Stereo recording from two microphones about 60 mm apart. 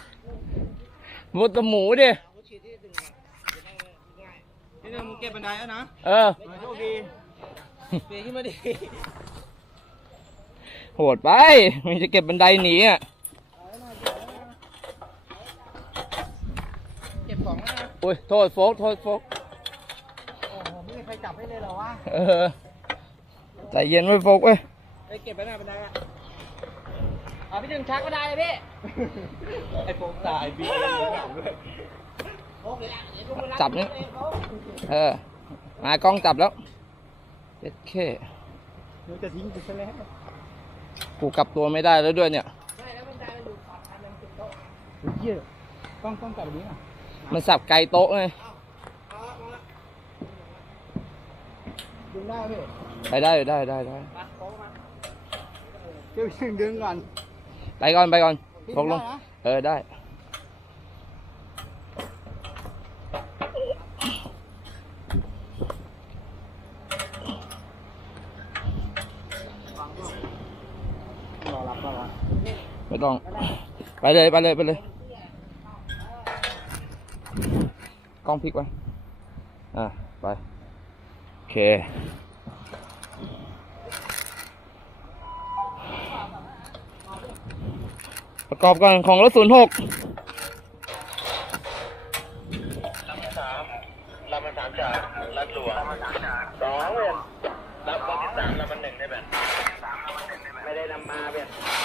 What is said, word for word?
บดกับหมูดินี่นะมึงเก็บบันไดแล้วนะเออโชคดีเปลี่ยนขึ้นมาดิโหดไปมึงจะเก็บบันไดหนีอ่ะเก็บของนะโอ้ยโทษโฟกโทษโฟกโอ้โหไม่มีใครจับให้เลยเหรอวะเออใจเย็นไว้โฟกเว้ยไปเก็บไปหน้าบันไดอ่ะเอาพี่หนึ่งชักก็ได้เลยพี่ไอ้โฟกตายพี่จับนี่เออมากล้องจับแล้วเจ็ดเคเดี๋ยวจะทิ้งกูซะแล้วกูกลับตัวไม่ได้แล้วด้วยเนี่ยใช่แล้วบันไดมันอยู่ขอบทางมันติดโต๊ะเยอะกล้องกล้องจับแบบนี้อ่ะมันสับไกลโต๊ะไงดึงได้พี่ไปได้ได้ได้ได้เดี๋ยวดึงดึงก่อนไปก่อนไปก่อนลงลงเออได้รอรับรอรับไม่ต้องไปเลยไปเลยไปเลยกล้องพลิกไปอ่ะไปโอเคประกอบกันของรถศูนย์หกลำสามลำสามจากรัดหลวงสองเลยลำสามลำมันหนึ่งได้แบบไม่ได้นำมาแบบ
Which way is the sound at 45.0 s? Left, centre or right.
Right.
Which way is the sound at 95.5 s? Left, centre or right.
Centre.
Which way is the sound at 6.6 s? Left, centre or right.
Centre.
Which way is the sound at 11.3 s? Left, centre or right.
Left.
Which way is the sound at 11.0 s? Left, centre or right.
Left.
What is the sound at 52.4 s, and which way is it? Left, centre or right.
Speech, right.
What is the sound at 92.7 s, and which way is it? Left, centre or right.
Music, centre.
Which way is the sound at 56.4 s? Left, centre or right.
Centre.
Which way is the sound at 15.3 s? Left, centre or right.
Right.